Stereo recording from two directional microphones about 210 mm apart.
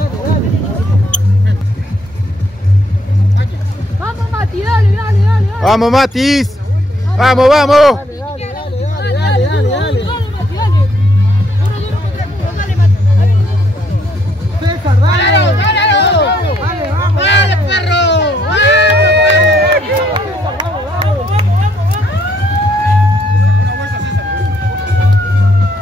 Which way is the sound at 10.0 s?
20° left (ahead or behind).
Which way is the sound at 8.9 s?
55° left (ahead or behind).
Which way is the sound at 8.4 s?
35° left (ahead or behind).